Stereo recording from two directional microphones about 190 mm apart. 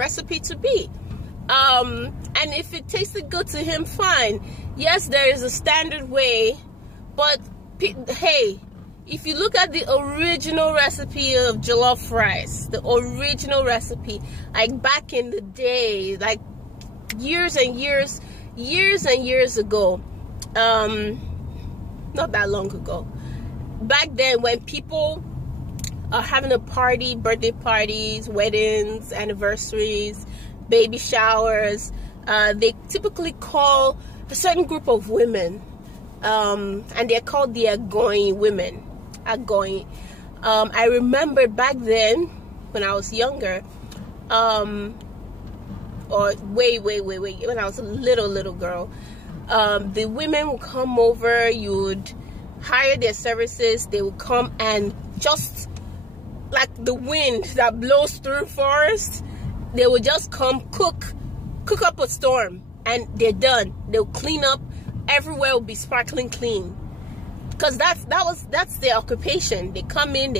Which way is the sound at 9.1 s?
60° right (ahead or behind).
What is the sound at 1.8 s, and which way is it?
A woman's voice, 10° right (ahead or behind).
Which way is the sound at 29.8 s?
60° right (ahead or behind).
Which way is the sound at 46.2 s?
60° right (ahead or behind).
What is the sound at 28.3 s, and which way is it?
Speech, 10° right (ahead or behind).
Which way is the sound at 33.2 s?
60° right (ahead or behind).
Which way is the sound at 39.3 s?
60° right (ahead or behind).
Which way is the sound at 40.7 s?
60° right (ahead or behind).